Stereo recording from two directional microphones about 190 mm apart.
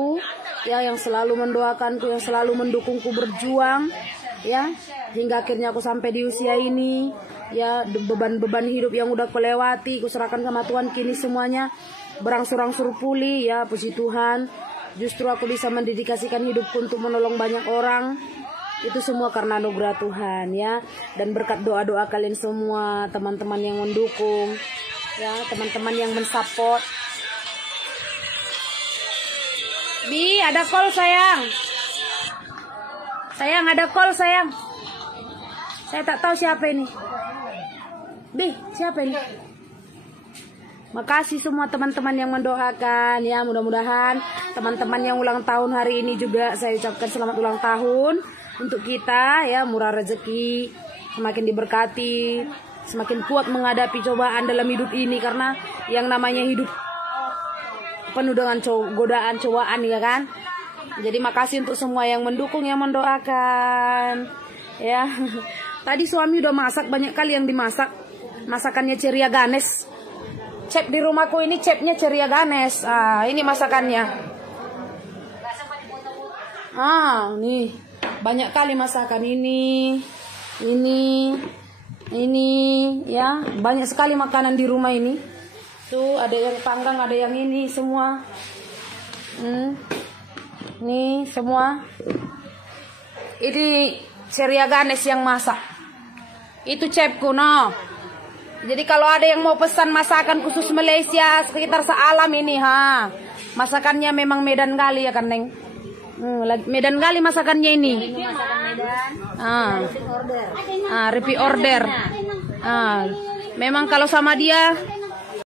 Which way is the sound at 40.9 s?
Centre (ahead or behind).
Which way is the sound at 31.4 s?
30° right (ahead or behind).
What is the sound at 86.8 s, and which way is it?
A woman's voice, 35° right (ahead or behind).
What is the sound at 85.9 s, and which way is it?
Speech, 30° right (ahead or behind).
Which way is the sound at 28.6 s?
25° right (ahead or behind).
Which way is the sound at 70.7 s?
10° left (ahead or behind).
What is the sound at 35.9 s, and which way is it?
A woman's voice, 10° left (ahead or behind).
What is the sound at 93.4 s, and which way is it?
A woman's voice, 15° right (ahead or behind).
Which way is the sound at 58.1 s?
15° left (ahead or behind).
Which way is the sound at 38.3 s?
10° left (ahead or behind).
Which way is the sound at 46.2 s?
10° left (ahead or behind).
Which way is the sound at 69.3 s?
10° left (ahead or behind).